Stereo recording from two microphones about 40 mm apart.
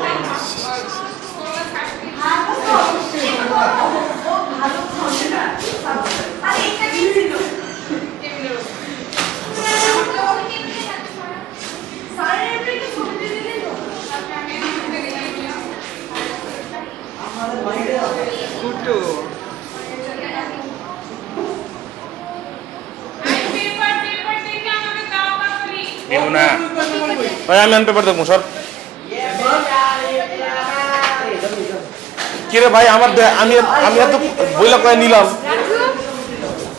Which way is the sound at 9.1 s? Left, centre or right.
Centre.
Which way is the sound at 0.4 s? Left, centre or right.
Left.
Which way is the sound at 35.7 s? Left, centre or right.
Centre.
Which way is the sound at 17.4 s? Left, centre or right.
Centre.